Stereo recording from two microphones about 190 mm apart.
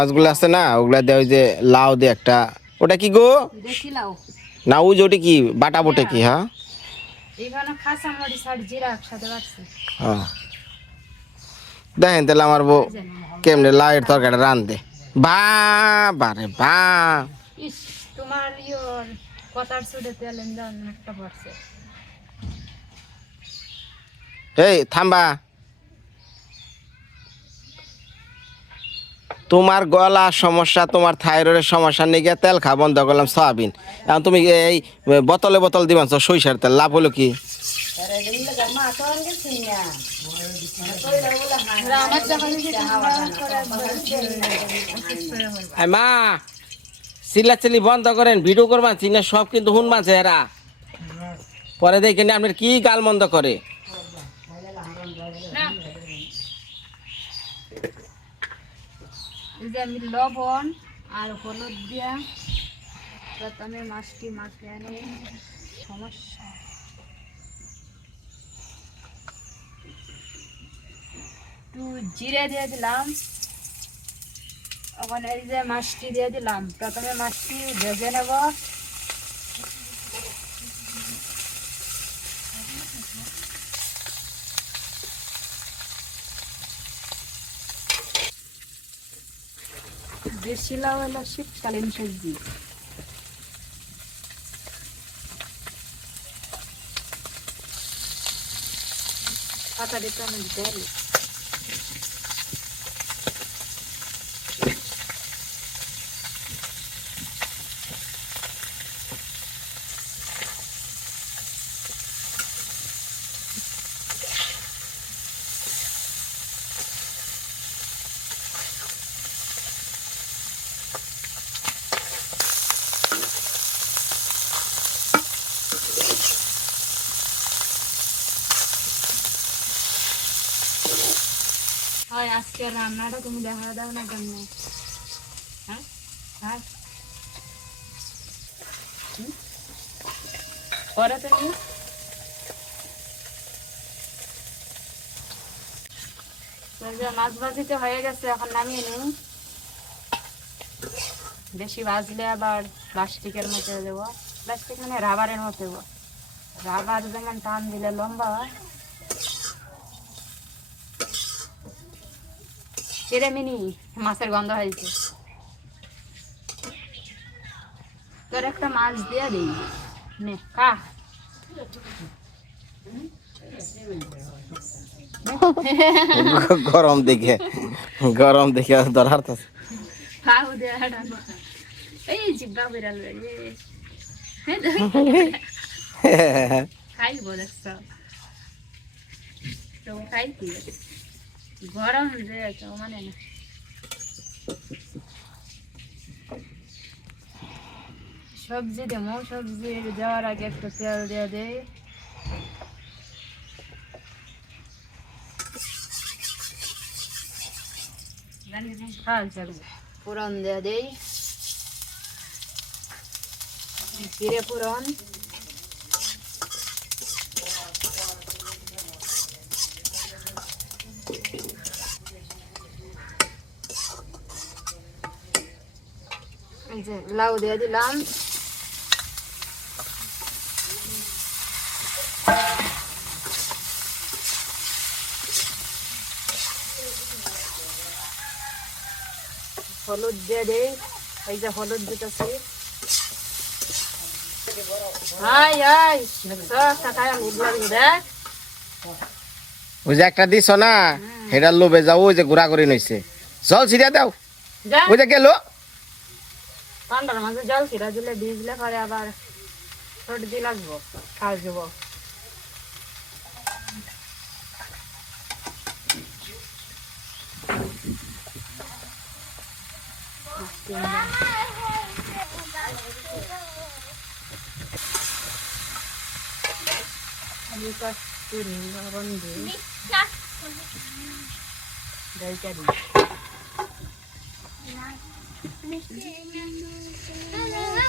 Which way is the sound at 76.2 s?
10° right (ahead or behind).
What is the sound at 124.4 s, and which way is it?
Stir, 25° right (ahead or behind).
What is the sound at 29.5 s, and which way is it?
Speech, centre (ahead or behind).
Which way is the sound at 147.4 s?
5° right (ahead or behind).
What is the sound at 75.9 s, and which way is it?
Speech, 5° left (ahead or behind).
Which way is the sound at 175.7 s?
40° right (ahead or behind).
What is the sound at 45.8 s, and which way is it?
Speech, 30° left (ahead or behind).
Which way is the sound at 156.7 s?
20° right (ahead or behind).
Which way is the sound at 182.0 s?
55° right (ahead or behind).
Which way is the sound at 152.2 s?
25° right (ahead or behind).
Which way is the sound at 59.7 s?
25° right (ahead or behind).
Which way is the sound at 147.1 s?
25° right (ahead or behind).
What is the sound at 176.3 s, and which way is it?
Speech, 10° left (ahead or behind).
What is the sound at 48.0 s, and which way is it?
A man's voice, 30° left (ahead or behind).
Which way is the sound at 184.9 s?
15° left (ahead or behind).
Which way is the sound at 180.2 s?
55° right (ahead or behind).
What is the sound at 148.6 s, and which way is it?
Speech, 5° right (ahead or behind).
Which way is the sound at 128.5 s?
20° right (ahead or behind).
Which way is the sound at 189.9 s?
55° right (ahead or behind).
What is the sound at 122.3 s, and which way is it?
Sizzle, 15° right (ahead or behind).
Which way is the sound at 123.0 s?
25° right (ahead or behind).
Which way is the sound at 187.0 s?
50° right (ahead or behind).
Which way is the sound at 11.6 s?
5° right (ahead or behind).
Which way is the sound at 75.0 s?
10° right (ahead or behind).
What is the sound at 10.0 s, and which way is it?
Speech, 10° left (ahead or behind).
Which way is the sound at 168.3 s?
30° right (ahead or behind).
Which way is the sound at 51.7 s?
25° left (ahead or behind).